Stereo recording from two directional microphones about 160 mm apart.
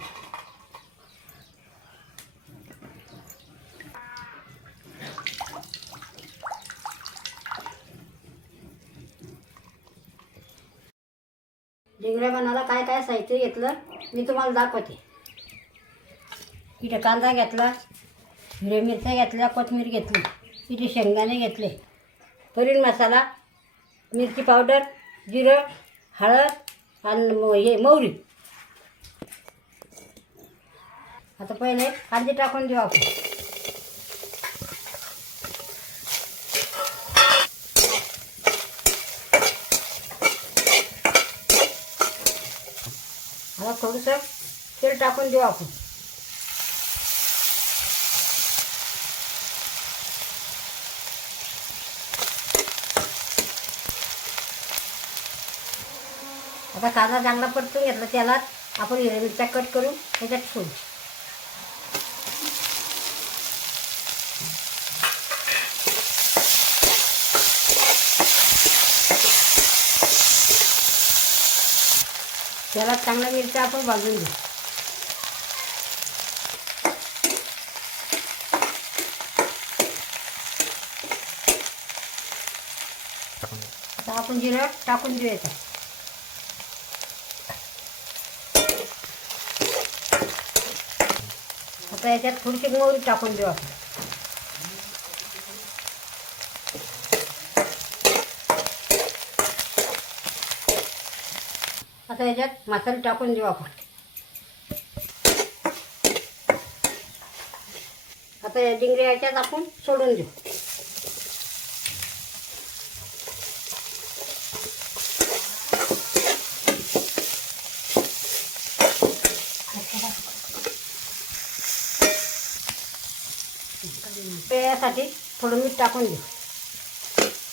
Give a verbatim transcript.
डिंगऱ्या बनायला काय काय साहित्य घेतलं मी तुम्हाला दाखवते. इथे कांदा घेतला, हिरव्या मिरच्या घेतल्या, कोथिंबीर घेतली, इथे शेंगदाणे घेतले, पनीर मसाला, मिरची पावडर, जिरं, हळद आणि हे मोहरी. आता पहिले कांदे टाकून देऊ आपण. आता थोडंसं तेल टाकून देऊ आपण. आता कांदा चांगला परतून घेतला त्यालाच आपण हिरव्या मिरच्या कट करून त्याच्यात ठेवू. त्याला चांगल्या मिरच्या आपण भाजून घेऊ. आता आपण जिरं टाकून देऊया. आता याच्यात थोडीशी मोहरी टाकून देऊ आपण. आता याच्यात मसाले टाकून देऊ आपण. आता या डिंगऱ्या याच्यात आपण सोडून देऊ. यासाठी थोडं मीठ टाकून देऊ.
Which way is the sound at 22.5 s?
50° right (ahead or behind).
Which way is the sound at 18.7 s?
35° right (ahead or behind).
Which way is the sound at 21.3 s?
45° right (ahead or behind).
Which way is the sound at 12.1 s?
25° right (ahead or behind).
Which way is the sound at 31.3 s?
15° left (ahead or behind).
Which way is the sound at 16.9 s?
40° right (ahead or behind).